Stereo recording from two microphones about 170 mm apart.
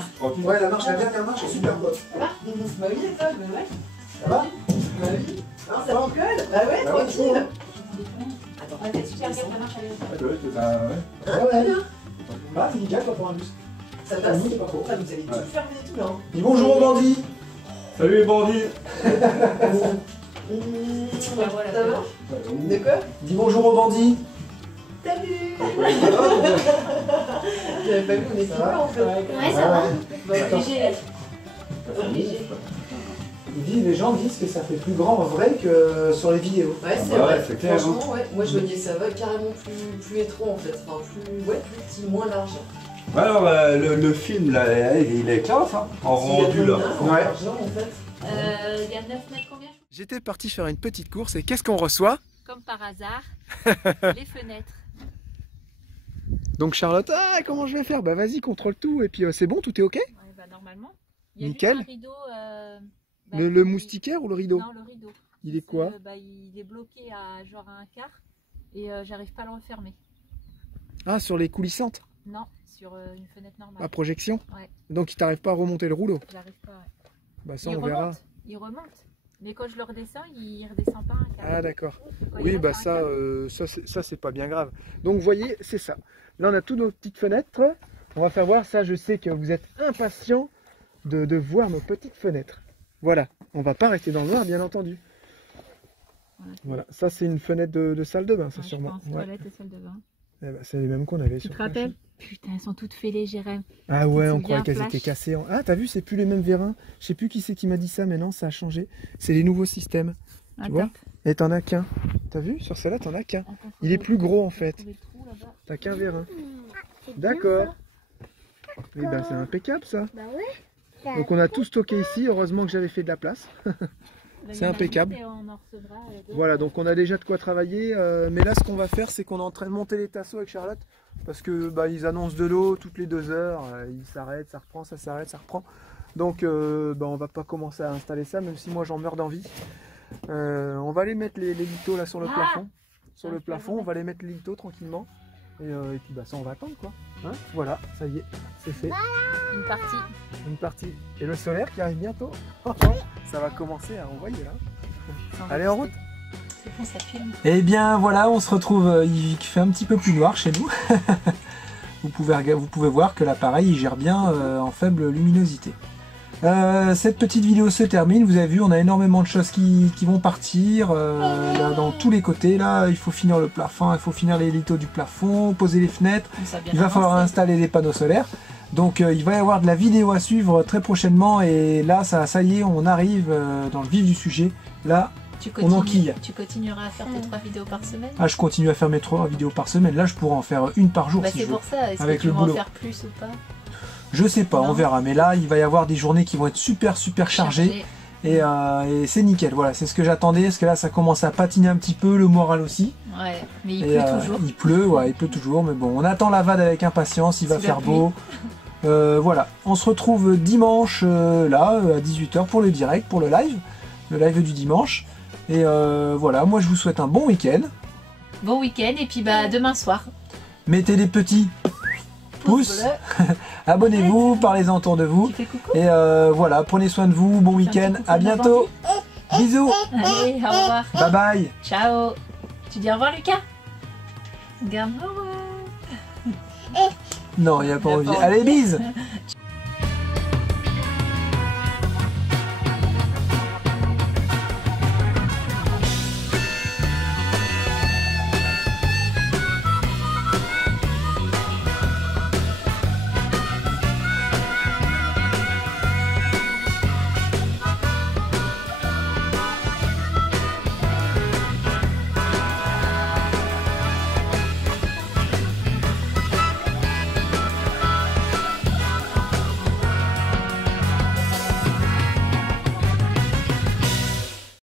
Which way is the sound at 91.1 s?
90° right.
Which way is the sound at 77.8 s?
80° right.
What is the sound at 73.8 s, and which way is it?
Speech, 65° right (ahead or behind).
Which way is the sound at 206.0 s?
Centre (ahead or behind).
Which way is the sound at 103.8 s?
90° right.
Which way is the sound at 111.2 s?
15° right (ahead or behind).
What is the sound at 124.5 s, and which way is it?
Speech, 70° right (ahead or behind).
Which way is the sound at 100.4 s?
90° right.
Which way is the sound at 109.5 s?
35° right (ahead or behind).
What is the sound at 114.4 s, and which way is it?
Speech, 60° right (ahead or behind).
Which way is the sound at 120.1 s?
60° right (ahead or behind).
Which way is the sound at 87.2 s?
90° right.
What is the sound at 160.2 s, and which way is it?
Speech, 5° right (ahead or behind).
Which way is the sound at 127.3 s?
90° right.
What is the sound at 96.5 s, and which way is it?
Speech, 90° right.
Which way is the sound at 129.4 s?
25° right (ahead or behind).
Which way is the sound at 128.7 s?
85° right.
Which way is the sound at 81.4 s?
70° right (ahead or behind).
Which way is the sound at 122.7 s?
90° right.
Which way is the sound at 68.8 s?
15° left (ahead or behind).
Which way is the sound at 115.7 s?
90° right.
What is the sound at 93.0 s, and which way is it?
Speech, 75° right (ahead or behind).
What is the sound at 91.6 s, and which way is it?
Speech, 90° right.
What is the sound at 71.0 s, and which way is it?
Speech, 65° right (ahead or behind).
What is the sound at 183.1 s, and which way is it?
Speech, centre (ahead or behind).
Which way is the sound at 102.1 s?
5° left (ahead or behind).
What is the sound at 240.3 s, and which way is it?
Music, centre (ahead or behind).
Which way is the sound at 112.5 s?
45° right (ahead or behind).